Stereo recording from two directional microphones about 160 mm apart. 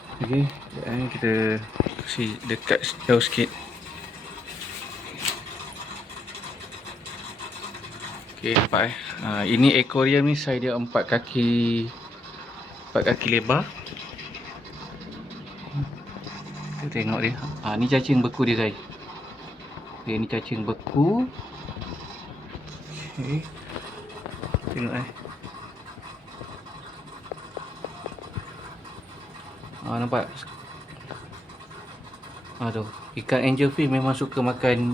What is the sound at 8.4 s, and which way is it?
Speech, 5° left (ahead or behind).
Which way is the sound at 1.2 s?
15° right (ahead or behind).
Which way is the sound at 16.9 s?
10° right (ahead or behind).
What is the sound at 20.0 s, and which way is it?
Speech, 5° left (ahead or behind).